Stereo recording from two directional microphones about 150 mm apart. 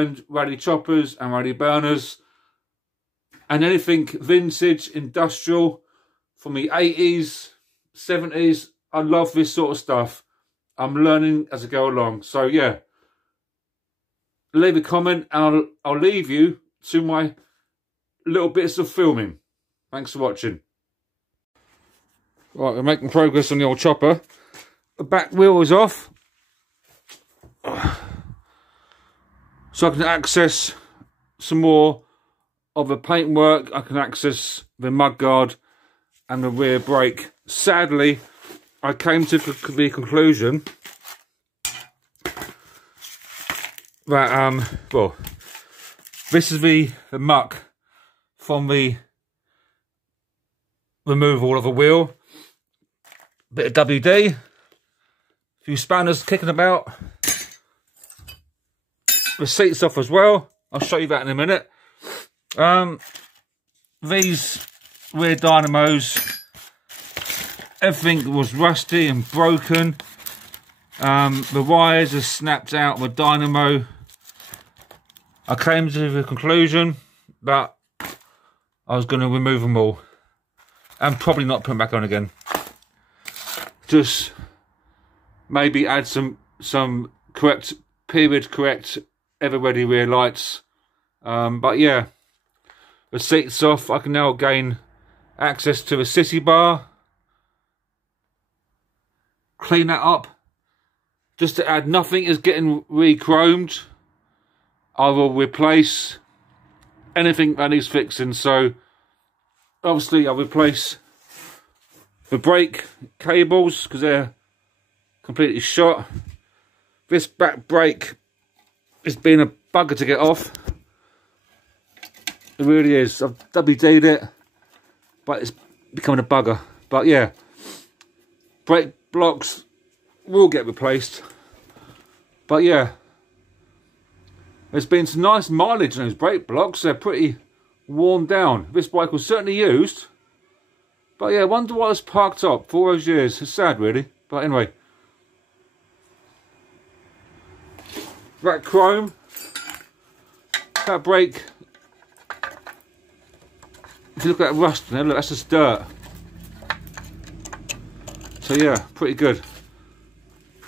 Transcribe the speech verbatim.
and rally choppers and rally burners, and anything vintage, industrial from the eighties, seventies. I love this sort of stuff. I'm learning as I go along. So yeah, leave a comment and I'll, I'll leave you to my little bits of filming. Thanks for watching. Right, we're making progress on the old chopper. The back wheel is off, so I can access some more of the paintwork. I can access the mudguard and the rear brake. Sadly, I came to the conclusion that, um, well, this is the, the muck from the removal of a wheel. Bit of W D, a few spanners kicking about. The seat's off as well. I'll show you that in a minute. Um, these rear dynamos, everything was rusty and broken. Um, the wires are snapped out of the dynamo. I came to the conclusion that I was going to remove them all and probably not put them back on again. Just maybe add some some correct period correct ever ready rear lights. Um, but yeah, the seat's off. I can now gain access to the city bar. Clean that up. Just to add, nothing is getting re-chromed. I will replace anything that needs fixing. So obviously I'll replace the brake cables because they're completely shot. This back brake has been a bugger to get off. It really is. I've W D'd it, but it's becoming a bugger. But yeah, brake blocks will get replaced. But yeah, there's been some nice mileage on those brake blocks. They're pretty worn down. This bike was certainly used. But yeah, I wonder why it's parked up for all those years. It's sad really. But anyway, that chrome, that brake, if you look at that rust there, look, that's just dirt. So yeah, pretty good.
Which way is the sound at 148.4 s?
10° right (ahead or behind).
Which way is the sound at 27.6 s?
10° left (ahead or behind).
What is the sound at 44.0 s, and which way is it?
Speech, centre (ahead or behind).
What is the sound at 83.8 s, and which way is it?
Speech, 5° right (ahead or behind).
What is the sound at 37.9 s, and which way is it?
Speech, centre (ahead or behind).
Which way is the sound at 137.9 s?
10° right (ahead or behind).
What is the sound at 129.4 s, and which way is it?
Speech, 20° left (ahead or behind).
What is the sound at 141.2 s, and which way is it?
Speech, 10° right (ahead or behind).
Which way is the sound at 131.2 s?
5° right (ahead or behind).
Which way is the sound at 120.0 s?
Centre (ahead or behind).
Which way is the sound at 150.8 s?
5° right (ahead or behind).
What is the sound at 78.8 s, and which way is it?
Speech, 5° right (ahead or behind).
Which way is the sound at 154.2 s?
5° right (ahead or behind).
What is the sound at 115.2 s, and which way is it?
Speech, 10° right (ahead or behind).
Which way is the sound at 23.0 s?
10° right (ahead or behind).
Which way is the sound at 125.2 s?
5° left (ahead or behind).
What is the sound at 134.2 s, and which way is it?
Speech, 10° right (ahead or behind).